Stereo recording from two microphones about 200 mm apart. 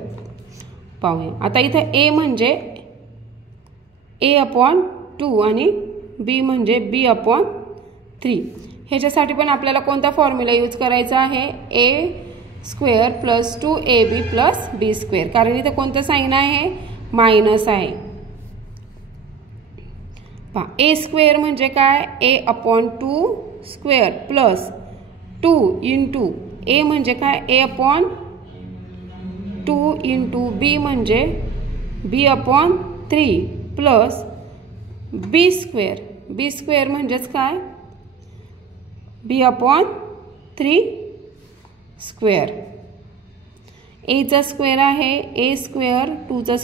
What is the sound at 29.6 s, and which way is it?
Music, 30° right (ahead or behind).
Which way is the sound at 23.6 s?
25° right (ahead or behind).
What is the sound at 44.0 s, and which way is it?
A woman's voice, 25° right (ahead or behind).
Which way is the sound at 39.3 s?
25° right (ahead or behind).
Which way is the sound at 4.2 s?
30° right (ahead or behind).